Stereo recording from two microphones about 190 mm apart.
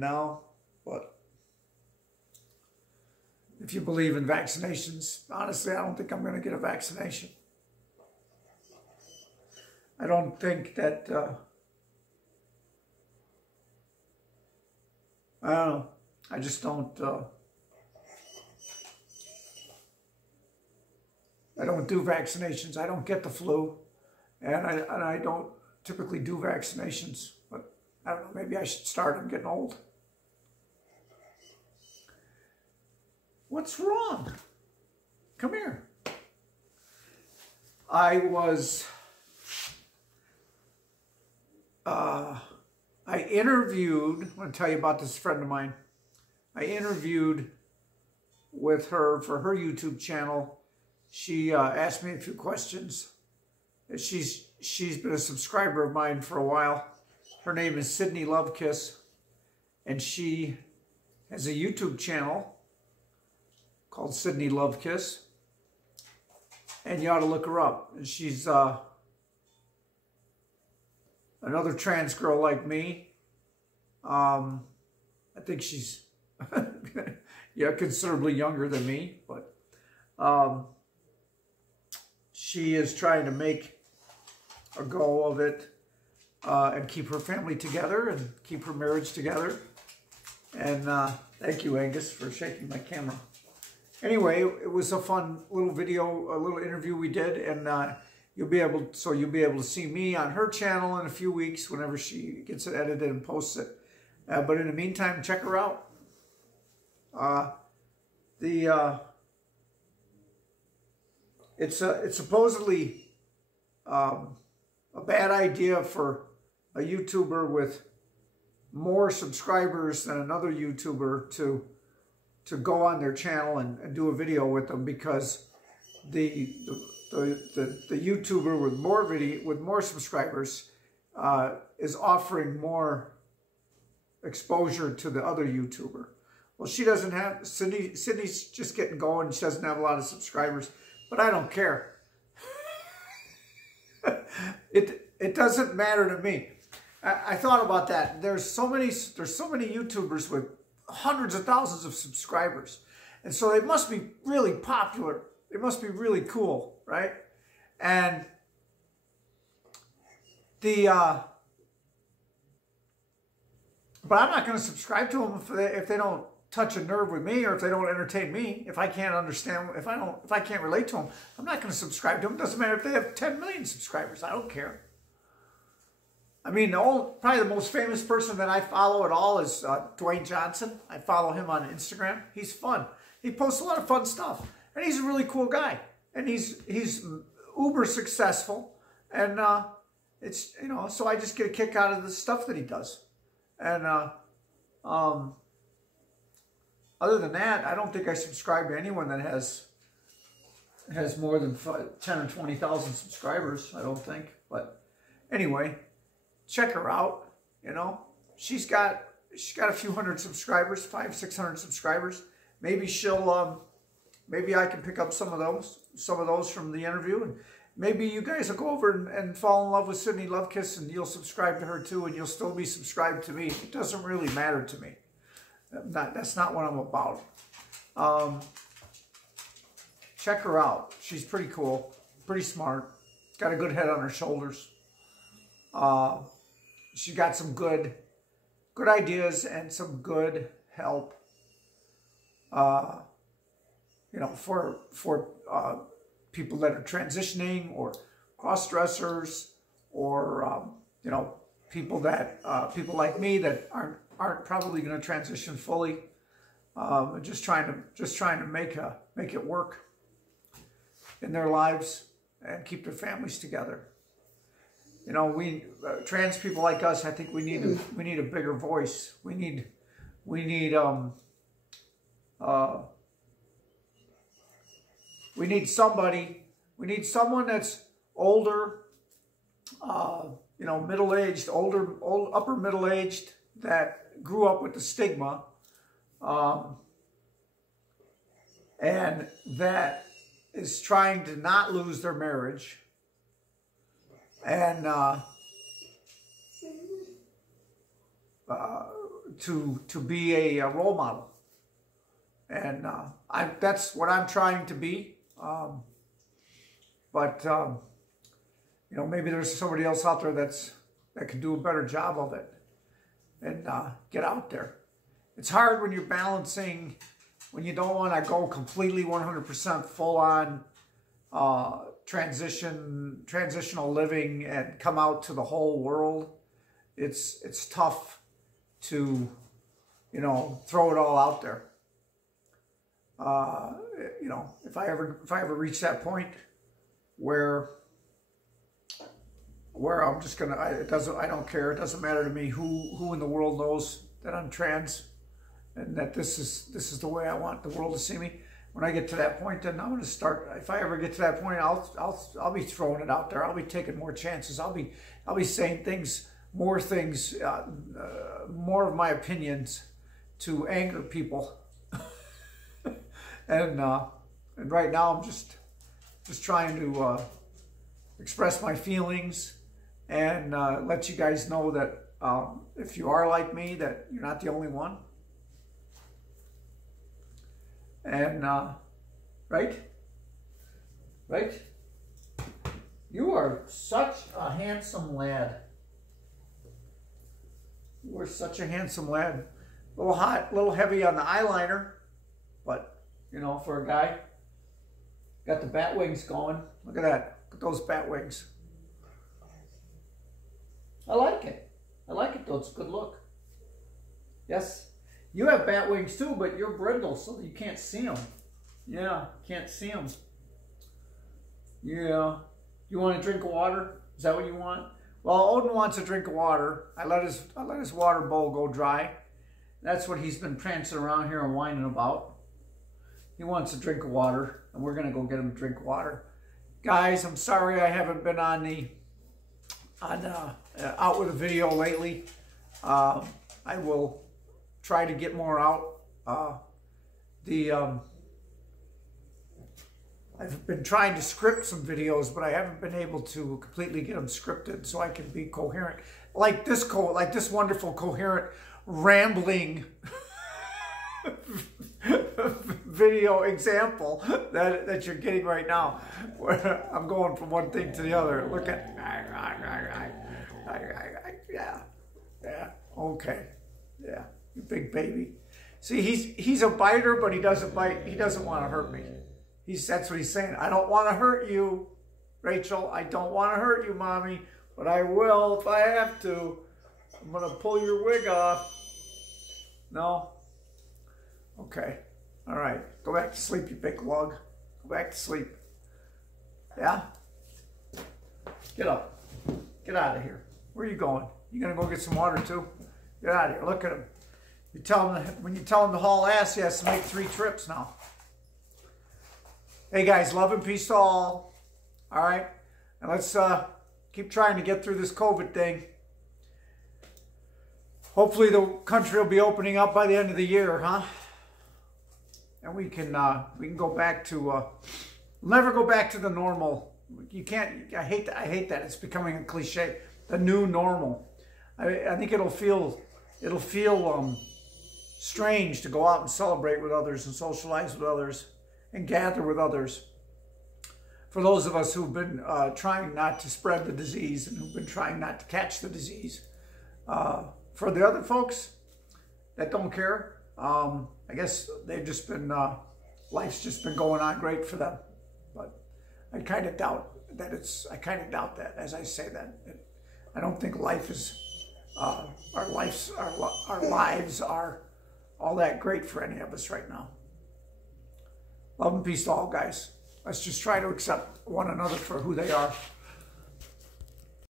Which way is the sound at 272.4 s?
5° right (ahead or behind).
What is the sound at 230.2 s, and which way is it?
Speech, 5° right (ahead or behind).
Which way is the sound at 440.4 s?
Centre (ahead or behind).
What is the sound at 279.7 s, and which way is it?
Speech, 5° right (ahead or behind).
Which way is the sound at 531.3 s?
Centre (ahead or behind).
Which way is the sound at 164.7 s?
Centre (ahead or behind).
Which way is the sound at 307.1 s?
Centre (ahead or behind).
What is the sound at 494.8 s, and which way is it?
Speech, 5° left (ahead or behind).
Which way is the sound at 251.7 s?
Centre (ahead or behind).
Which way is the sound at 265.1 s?
5° right (ahead or behind).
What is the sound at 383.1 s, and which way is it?
Speech, 5° right (ahead or behind).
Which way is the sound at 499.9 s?
Centre (ahead or behind).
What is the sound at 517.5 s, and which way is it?
A man's voice, 5° right (ahead or behind).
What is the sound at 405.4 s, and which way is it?
Speech, 10° right (ahead or behind).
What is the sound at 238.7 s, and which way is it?
Speech, centre (ahead or behind).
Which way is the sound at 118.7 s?
5° right (ahead or behind).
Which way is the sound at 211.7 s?
Centre (ahead or behind).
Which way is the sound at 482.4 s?
Centre (ahead or behind).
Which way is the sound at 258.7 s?
Centre (ahead or behind).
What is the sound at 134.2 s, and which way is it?
Speech, 5° right (ahead or behind).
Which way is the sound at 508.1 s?
Centre (ahead or behind).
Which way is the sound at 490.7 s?
5° right (ahead or behind).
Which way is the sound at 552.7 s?
Centre (ahead or behind).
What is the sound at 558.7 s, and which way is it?
Speech, centre (ahead or behind).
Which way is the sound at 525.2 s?
Centre (ahead or behind).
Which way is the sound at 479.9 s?
5° right (ahead or behind).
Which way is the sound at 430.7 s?
Centre (ahead or behind).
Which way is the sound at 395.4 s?
Centre (ahead or behind).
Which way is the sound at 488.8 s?
Centre (ahead or behind).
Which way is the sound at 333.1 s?
Centre (ahead or behind).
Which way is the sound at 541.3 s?
5° right (ahead or behind).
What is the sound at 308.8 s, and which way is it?
Speech, centre (ahead or behind).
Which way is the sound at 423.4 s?
5° right (ahead or behind).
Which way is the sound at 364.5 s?
5° right (ahead or behind).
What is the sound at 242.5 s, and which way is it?
Speech, centre (ahead or behind).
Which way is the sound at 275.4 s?
5° right (ahead or behind).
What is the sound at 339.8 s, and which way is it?
Speech, centre (ahead or behind).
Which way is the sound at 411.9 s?
5° right (ahead or behind).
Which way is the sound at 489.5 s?
20° left (ahead or behind).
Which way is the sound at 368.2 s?
5° right (ahead or behind).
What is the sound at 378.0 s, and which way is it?
Speech, centre (ahead or behind).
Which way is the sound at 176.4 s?
Centre (ahead or behind).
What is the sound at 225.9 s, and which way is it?
Speech, 5° right (ahead or behind).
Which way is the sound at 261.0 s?
Centre (ahead or behind).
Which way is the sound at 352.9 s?
Centre (ahead or behind).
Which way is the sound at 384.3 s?
15° right (ahead or behind).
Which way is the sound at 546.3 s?
Centre (ahead or behind).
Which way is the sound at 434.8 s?
Centre (ahead or behind).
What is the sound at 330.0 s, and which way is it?
Speech, centre (ahead or behind).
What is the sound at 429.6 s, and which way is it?
Tick-tock, centre (ahead or behind).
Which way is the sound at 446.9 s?
Centre (ahead or behind).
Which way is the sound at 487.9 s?
20° right (ahead or behind).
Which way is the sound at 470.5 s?
5° right (ahead or behind).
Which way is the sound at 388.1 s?
Centre (ahead or behind).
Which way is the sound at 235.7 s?
Centre (ahead or behind).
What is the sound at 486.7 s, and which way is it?
Speech, centre (ahead or behind).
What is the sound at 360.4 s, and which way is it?
Music, centre (ahead or behind).